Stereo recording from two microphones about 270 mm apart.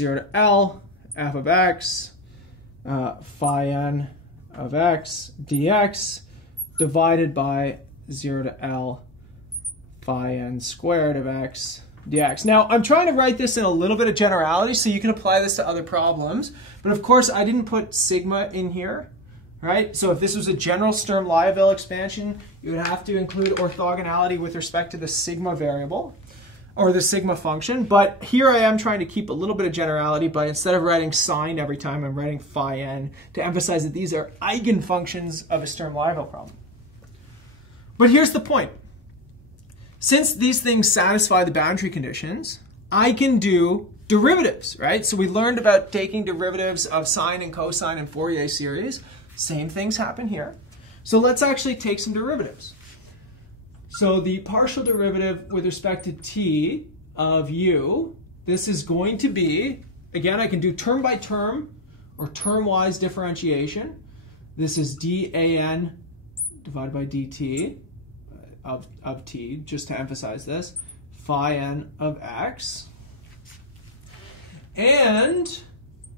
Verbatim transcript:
zero to L, f of x, uh, phi n of x dx divided by zero to L phi n squared of x dx. Now, I'm trying to write this in a little bit of generality so you can apply this to other problems. But of course, I didn't put sigma in here, right? So if this was a general Sturm-Liouville expansion, you would have to include orthogonality with respect to the sigma variable or the sigma function. But here I am trying to keep a little bit of generality, but instead of writing sine every time, I'm writing phi n to emphasize that these are eigenfunctions of a Sturm-Liouville problem. But here's the point. Since these things satisfy the boundary conditions, I can do derivatives, right? So we learned about taking derivatives of sine and cosine in Fourier series. Same things happen here. So let's actually take some derivatives. So the partial derivative with respect to t of u, this is going to be, again, I can do term by term or term-wise differentiation. This is dan divided by dt. Of, of t, just to emphasize this, phi n of x. And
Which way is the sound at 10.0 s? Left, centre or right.
Left.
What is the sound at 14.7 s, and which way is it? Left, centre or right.
Speech, right.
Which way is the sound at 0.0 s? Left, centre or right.
Left.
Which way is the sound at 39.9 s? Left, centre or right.
Left.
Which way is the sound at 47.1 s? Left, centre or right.
Right.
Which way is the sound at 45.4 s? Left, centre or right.
Centre.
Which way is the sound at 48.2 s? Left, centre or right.
Right.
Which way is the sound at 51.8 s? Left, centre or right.
Left.